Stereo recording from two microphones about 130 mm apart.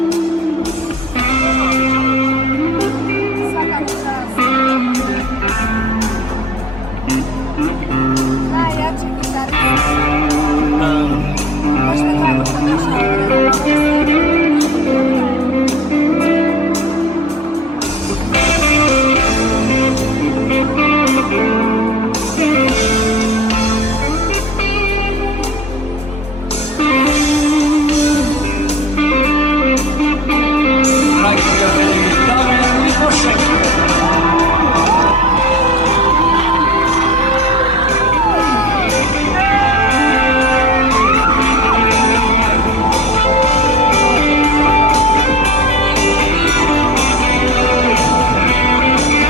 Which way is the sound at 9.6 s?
50° left (ahead or behind).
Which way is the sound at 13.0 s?
60° left (ahead or behind).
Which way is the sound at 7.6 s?
55° left (ahead or behind).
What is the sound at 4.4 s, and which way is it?
Music, 50° left (ahead or behind).